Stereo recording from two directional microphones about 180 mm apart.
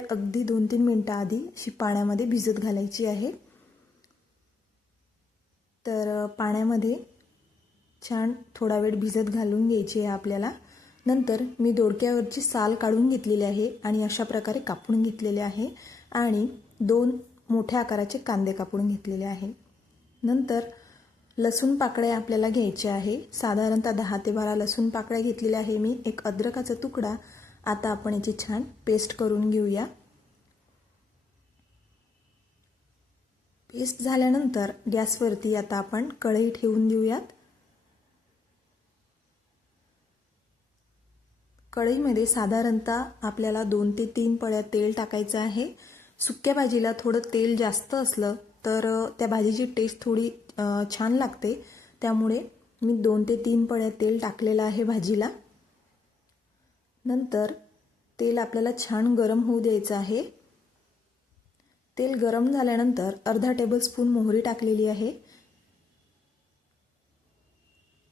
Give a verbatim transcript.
अगदी दोन तीन मिनटं आधी अशी पाण्यामध्ये भिजत घालायची आहे। तर पाण्यामध्ये छान थोडा वेळ भिजत घालून घ्यायची आहे आपल्याला। नंतर मी दोडक्यावरची साल काढून घेतलेली आहे आणि अशा प्रकारे कापून घेतलेले आहे आणि दोन मोठ्या आकाराचे कांदे कापून घेतलेले आहे। नंतर लसूण पाकळ्या आपल्याला घ्यायच्या आहे, साधारणतः दहा ते बारा लसूण पाकळ्या घेतलेल्या आहे मी, एक अद्रकाचा तुकडा। आता आपण याची छान पेस्ट करून घेऊया। पेस्ट झाल्यानंतर गॅसवरती आता आपण कढई ठेवून देऊयात। कढईमध्ये साधारणतः आपल्याला दोन ते तीन पळ्या तेल टाकायचं आहे। सुक्या भाजीला थोडं तेल जास्त असलं तर त्या भाजीची टेस्ट थोडी छान लागते, त्यामुळे मी दोन ते तीन पळ्या तेल टाकलेलं आहे भाजीला। नंतर तेल आपल्याला छान गरम होऊ द्यायचं आहे। तेल गरम झाल्यानंतर अर्धा टेबलस्पून मोहरी टाकलेली आहे।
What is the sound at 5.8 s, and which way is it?
A woman's voice, 20° left (ahead or behind).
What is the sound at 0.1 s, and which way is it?
A woman's voice, 20° left (ahead or behind).